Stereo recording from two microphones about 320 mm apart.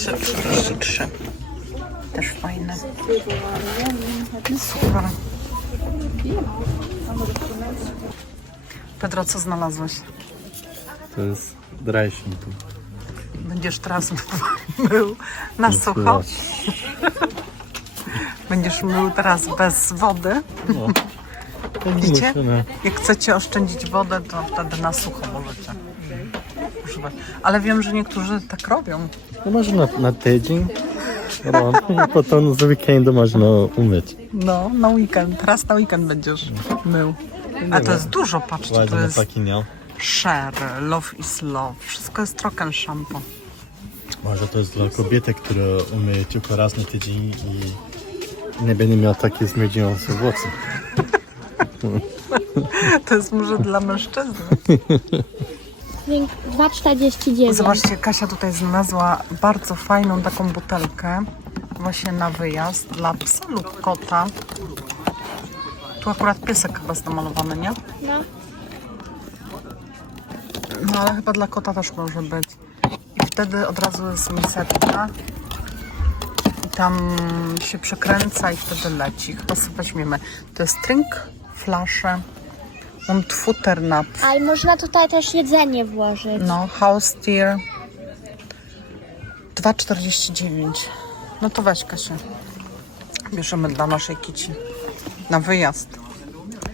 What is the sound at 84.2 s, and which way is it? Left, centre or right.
Speech, centre.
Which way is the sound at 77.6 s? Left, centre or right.
Centre.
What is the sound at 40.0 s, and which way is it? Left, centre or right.
Speech, centre.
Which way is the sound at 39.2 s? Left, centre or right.
Centre.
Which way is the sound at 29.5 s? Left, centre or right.
Centre.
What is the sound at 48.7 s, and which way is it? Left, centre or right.
Speech, left.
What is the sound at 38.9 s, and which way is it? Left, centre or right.
Speech, centre.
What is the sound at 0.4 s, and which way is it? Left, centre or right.
Speech, centre.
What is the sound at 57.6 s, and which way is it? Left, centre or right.
Speech, centre.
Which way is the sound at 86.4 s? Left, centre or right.
Centre.